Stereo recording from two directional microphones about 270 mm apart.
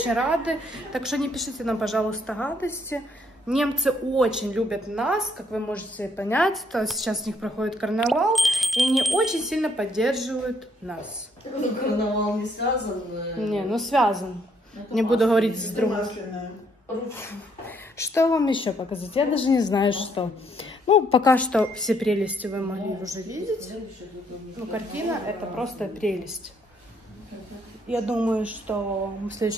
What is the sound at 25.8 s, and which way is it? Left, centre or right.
A woman's voice, centre.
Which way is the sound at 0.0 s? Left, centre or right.
Centre.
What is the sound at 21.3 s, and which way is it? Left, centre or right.
A woman's voice, centre.